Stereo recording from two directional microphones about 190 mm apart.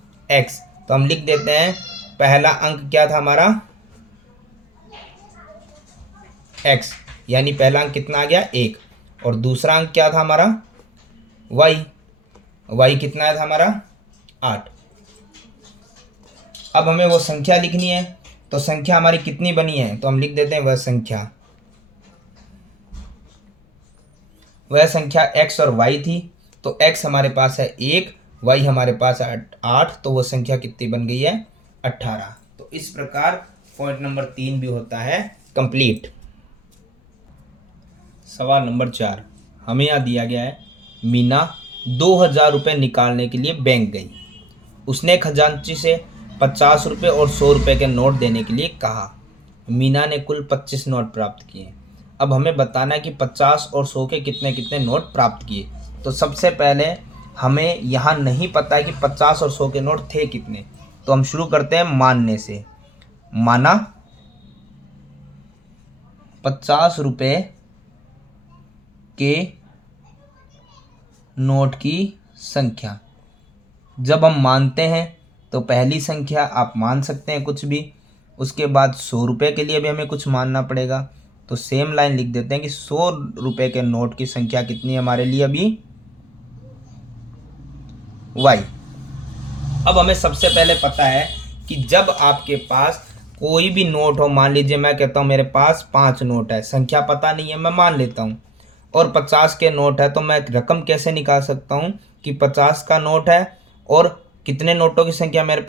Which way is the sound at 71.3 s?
Centre (ahead or behind).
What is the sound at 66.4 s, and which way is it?
Speech, 10° right (ahead or behind).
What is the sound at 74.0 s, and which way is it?
Speech, 5° right (ahead or behind).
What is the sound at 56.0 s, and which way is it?
Speech, 15° right (ahead or behind).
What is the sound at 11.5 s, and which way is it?
Speech, 40° right (ahead or behind).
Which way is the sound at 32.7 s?
55° right (ahead or behind).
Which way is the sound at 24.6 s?
35° right (ahead or behind).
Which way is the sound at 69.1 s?
5° right (ahead or behind).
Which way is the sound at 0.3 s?
40° right (ahead or behind).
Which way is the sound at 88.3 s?
15° right (ahead or behind).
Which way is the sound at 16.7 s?
35° right (ahead or behind).